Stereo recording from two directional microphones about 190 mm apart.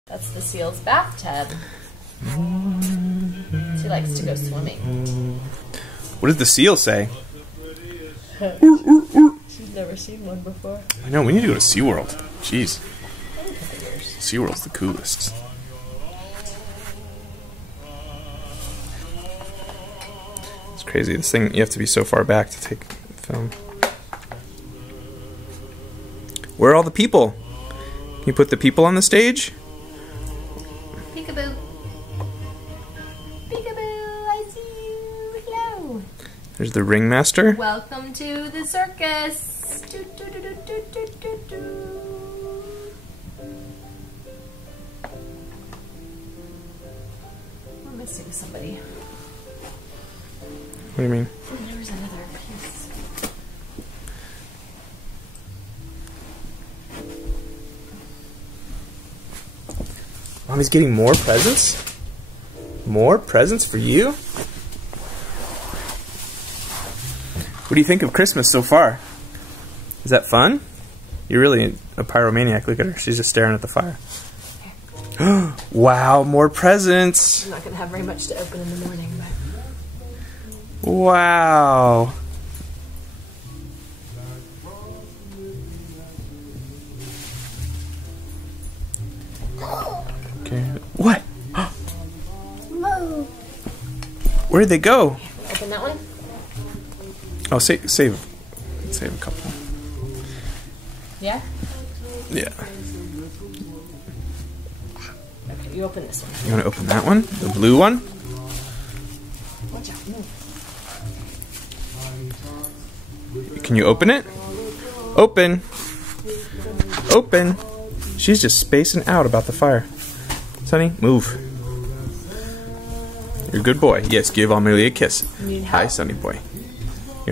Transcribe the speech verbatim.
That's the seal's bathtub. She likes to go swimming. What did the seal say? She's never seen one before. I know, we need to go to SeaWorld. Jeez. SeaWorld's the coolest. It's crazy. This thing, you have to be so far back to take film. Where are all the people? Can you put the people on the stage? Peekaboo. Peekaboo, I see you. Hello. There's the ringmaster. Welcome to the circus. Do, do, do, do, do, do, do, do. We're missing somebody. What do you mean? There was another piece. Mommy's getting more presents? More presents for you? What do you think of Christmas so far? Is that fun? You're really a pyromaniac. Look at her. She's just staring at the fire. Wow, more presents. I'm not going to have very much to open in the morning, but... Wow. Okay. What? Where did they go? Open that one. Oh, save, save, save a couple. Yeah. Yeah. Okay, you open this one. You want to open that one? The blue one? Watch out! Move. Can you open it? Open. Open. She's just spacing out about the fire. Sonny, move. You're a good boy. Yes, give Amelia a kiss. Hi, Sonny boy.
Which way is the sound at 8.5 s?
10° right (ahead or behind).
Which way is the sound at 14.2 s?
Centre (ahead or behind).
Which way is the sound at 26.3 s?
Centre (ahead or behind).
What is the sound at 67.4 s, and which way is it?
Speech, 10° right (ahead or behind).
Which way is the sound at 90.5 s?
5° right (ahead or behind).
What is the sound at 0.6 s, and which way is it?
A woman's voice, 25° left (ahead or behind).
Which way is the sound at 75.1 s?
10° right (ahead or behind).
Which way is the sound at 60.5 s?
20° right (ahead or behind).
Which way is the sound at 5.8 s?
Centre (ahead or behind).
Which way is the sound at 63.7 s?
20° right (ahead or behind).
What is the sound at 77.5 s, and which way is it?
A woman's voice, 10° left (ahead or behind).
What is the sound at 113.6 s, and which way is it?
Speech, 5° right (ahead or behind).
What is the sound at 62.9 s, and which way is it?
Speech, 20° right (ahead or behind).